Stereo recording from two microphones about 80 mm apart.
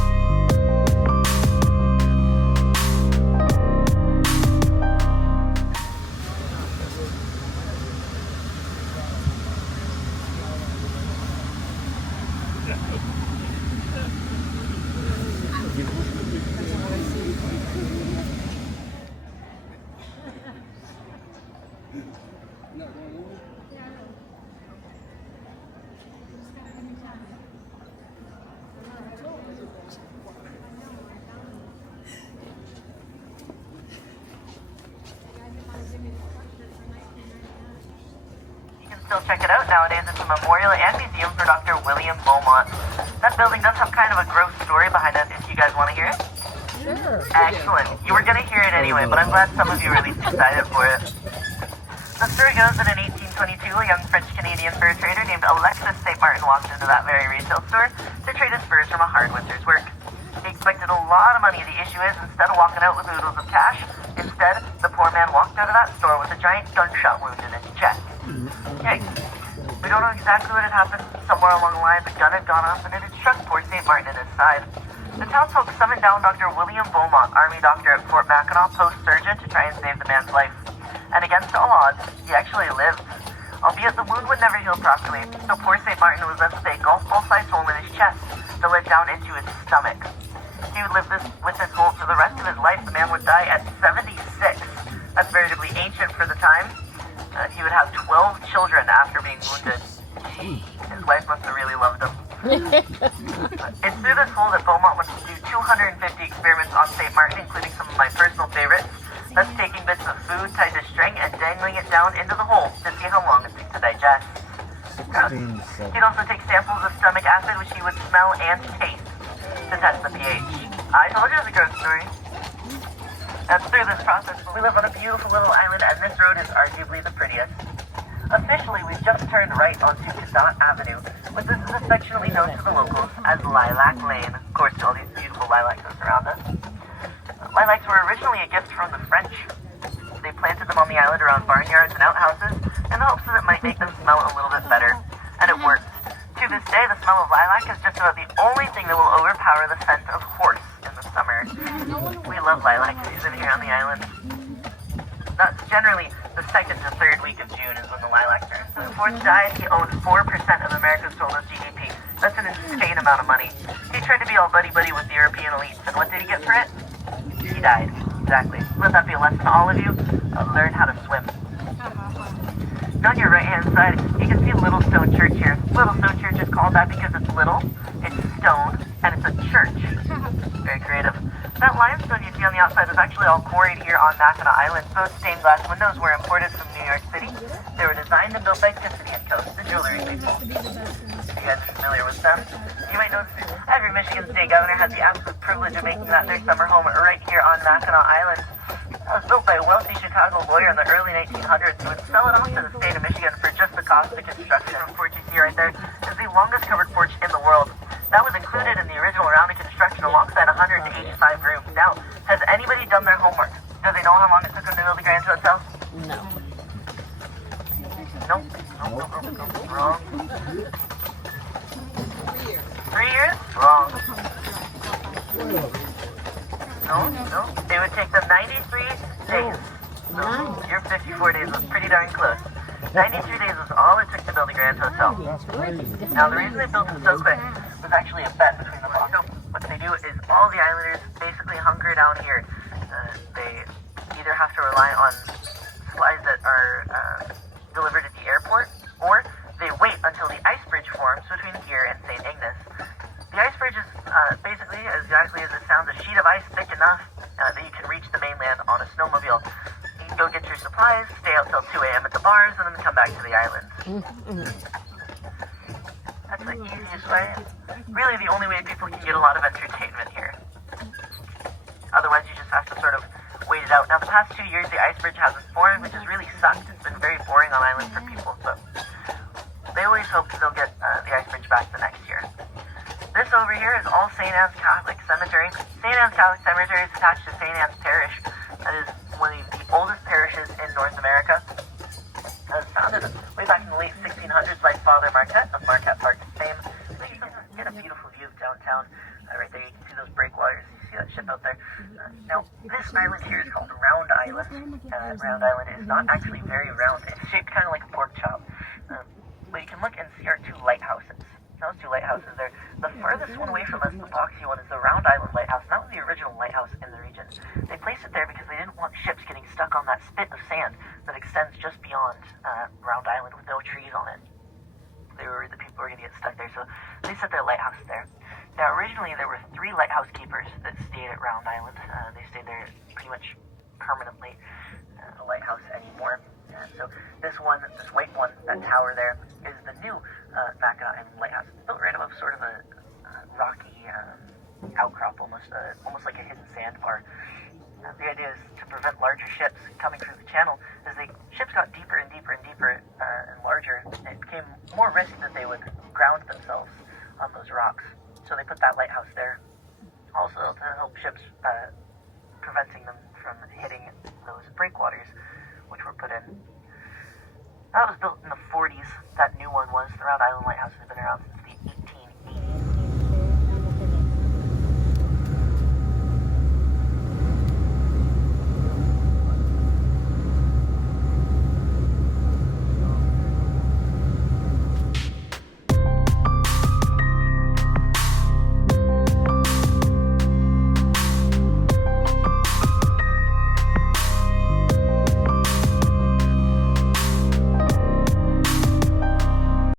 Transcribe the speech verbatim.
Still check it out nowadays. It's a memorial and museum for Doctor William Beaumont. That building does have kind of a gross story behind it if you guys want to hear it. Sure. Excellent. You were going to hear it anyway, but I'm glad some of you were at least excited for it. The story goes that in eighteen twenty-two, a young French-Canadian fur trader named Alexis Saint Martin walked into that very retail store to trade his furs from a hardwinter's work. He expected a lot of money. The issue is, instead of walking out with oodles of cash, instead, the poor man walked out of that store with a giant gunshot wound in his chest. Okay, we don't know exactly what had happened. Somewhere along the line, the gun had gone off and it had struck poor Saint Martin in his side. The townsfolk summoned down Doctor William Beaumont, army doctor at Fort Mackinac, post surgeon, to try and save the man's life. And against all odds, he actually lived. Albeit the wound would never heal properly, so poor Saint Martin was left with a golf ball-sized hole in his chest that led down into his stomach. He would live this with this hole for the rest of his life. The man would die at seventy-six. That's veritably ancient for the time. Uh, he would have twelve children after being wounded. His wife must have really loved him. It's through this hole that Beaumont wants to do two hundred fifty experiments on Saint Martin, including some of my personal favorites. That's taking bits of food tied to string and dangling it down into the hole to see how long it takes to digest. He'd also take samples of stomach acid, which he would smell and taste to test the pH. I told you it was a gross story. And through this process, we live on a beautiful little island, and this road is arguably the prettiest. Officially, we've just turned right onto Cadott Avenue, but this is affectionately known to the locals as Lilac Lane. Of course, to all these beautiful lilacs that surround us. Lilacs were originally a gift from the French. They planted them on the island around barnyards and outhouses in the hopes that it might make them smell a little bit better. And it worked. To this day, the smell of lilac is just about the only thing that will overpower the scent of horse in the summer. We love lilac season here on the island. That's generally the second to third week of June is when the lilac turns. Before he died, he owned four percent of America's total G D P. That's an insane amount of money. He tried to be all buddy-buddy with the European elites, and what did he get for it? He died. Exactly. Let that be a lesson to all of you. Uh, learn how to swim. On your right-hand side, you can see Little Stone Church here. Little Stone Church is called that because it's little, it's stone, and it's a church. Very creative. That limestone you see on the outside was actually all quarried here on Mackinac Island. Those stained glass windows were imported from New York City. They were designed and built by Tiffany and Co., the jewelry people. If you guys are familiar with them, you might notice every Michigan State governor has the absolute privilege of making that their summer home right here on Mackinac Island. It was built by a wealthy Chicago lawyer in the early nineteen hundreds who would sell it off to the state of Michigan for just the cost of construction. The porch you see right there is the longest covered porch in the world. That was included in the original round of construction alongside one hundred eighty-five rooms. Now, has anybody done their homework? Do they know how long it took them to build the Grand Hotel? No. Nope. Nope. Nope. Wrong. Three years? Wrong. No, no. It would take them ninety-three days. So your fifty-four days was pretty darn close. ninety-three days was all it took to build the Grand Hotel. Now the reason they built it so quick was actually a bet between the boss. So what they do is all the islanders basically hunker down here. Uh, they either have to rely on supplies that are uh, delivered at the airport, or they wait until the ice bridge forms between here and Saint Ignace. The ice bridge is uh, basically, exactly as it sounds, a sheet of ice thick enough uh, that you can reach the mainland on a snowmobile. You can go get your supplies, stay out till two a m at the bars, and then come back to the island. Mm-hmm. That's the easiest way. Really the only way people can get a lot of entertainment here. Otherwise you just have to sort of wait it out. Now the past two years the ice bridge hasn't formed, which has really sucked. It's been very boring on island for people, but they always hope that they'll get uh, the ice bridge back the next year. This over here is all Saint Anne's Catholic Cemetery. Saint Anne's Catholic Cemetery is attached to Saint Anne's Parish. That is one of the oldest parishes in North America. It was founded way back in the late sixteen hundreds by Father Marquette of Marquette Park fame. So you can get a beautiful view of downtown. Uh, right there you can see those breakwaters. You see that ship out there. Uh, now, this island here is called Round Island. Uh, Round Island is not actually very round. It's shaped kind of like a pork chop. Uh, but you can look and see our two lighthouses. Those two lighthouses there. The farthest one away from us, the boxy one, is the Round Island Lighthouse. That was the original lighthouse in the region. They placed it there because they didn't want ships getting stuck on that spit of sand that extends just beyond uh, Round Island with no trees on it. They were worried that people were going to get stuck there, so they set their lighthouse there. Now, originally there were three lighthouse keepers that stayed at Round Island. Uh, they stayed there pretty much permanently. Uh, a lighthouse anymore. Uh, so this one, this white one, that tower there, is the new uh, Mackinac Island Lighthouse. It's built right above sort of a uh, rocky um, outcrop, almost uh, almost like a hidden sandbar. Uh, the idea is to prevent larger ships coming through the channel. As the ships got deeper and deeper and deeper uh, and larger, it became more risk that they would ground themselves on those rocks. So they put that lighthouse there, also to help ships, uh, preventing them from hitting those breakwaters, which were put in. That was built in the forties, that new one was. The Round Island Lighthouse has been around since the eighteen eighties.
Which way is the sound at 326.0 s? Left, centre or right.
Centre.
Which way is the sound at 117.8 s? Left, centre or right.
Centre.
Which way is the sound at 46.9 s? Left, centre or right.
Left.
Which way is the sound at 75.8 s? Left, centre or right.
Centre.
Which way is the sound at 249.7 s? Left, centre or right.
Right.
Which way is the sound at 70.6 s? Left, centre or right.
Centre.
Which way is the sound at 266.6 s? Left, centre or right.
Right.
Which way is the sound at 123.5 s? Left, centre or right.
Centre.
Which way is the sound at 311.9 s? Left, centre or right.
Centre.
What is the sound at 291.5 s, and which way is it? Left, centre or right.
Clip-clop, left.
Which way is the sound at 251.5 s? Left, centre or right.
Right.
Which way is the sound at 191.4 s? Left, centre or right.
Right.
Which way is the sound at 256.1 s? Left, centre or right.
Right.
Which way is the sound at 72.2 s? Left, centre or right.
Centre.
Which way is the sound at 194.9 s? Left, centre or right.
Right.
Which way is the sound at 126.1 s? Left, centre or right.
Right.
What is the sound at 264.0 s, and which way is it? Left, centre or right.
Speech, left.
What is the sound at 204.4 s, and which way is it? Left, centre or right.
Radio, right.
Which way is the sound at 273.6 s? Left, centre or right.
Left.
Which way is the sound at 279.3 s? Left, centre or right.
Centre.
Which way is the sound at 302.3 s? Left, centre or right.
Right.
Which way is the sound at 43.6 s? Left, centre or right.
Centre.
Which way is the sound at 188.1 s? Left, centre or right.
Right.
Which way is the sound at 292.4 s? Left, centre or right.
Right.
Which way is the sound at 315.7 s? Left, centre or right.
Right.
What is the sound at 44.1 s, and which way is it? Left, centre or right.
Speech, centre.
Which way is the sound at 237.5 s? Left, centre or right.
Right.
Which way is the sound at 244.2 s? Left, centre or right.
Right.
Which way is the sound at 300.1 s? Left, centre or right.
Right.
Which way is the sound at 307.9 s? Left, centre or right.
Right.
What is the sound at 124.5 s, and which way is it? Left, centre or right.
Speech, right.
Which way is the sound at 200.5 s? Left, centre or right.
Right.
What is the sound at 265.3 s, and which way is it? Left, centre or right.
Horse, left.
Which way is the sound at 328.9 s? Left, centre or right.
Centre.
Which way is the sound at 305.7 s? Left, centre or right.
Right.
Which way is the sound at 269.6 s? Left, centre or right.
Centre.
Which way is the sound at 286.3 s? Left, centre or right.
Centre.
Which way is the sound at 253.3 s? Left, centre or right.
Right.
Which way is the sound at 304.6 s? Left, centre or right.
Right.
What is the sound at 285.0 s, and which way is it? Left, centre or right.
Speech, centre.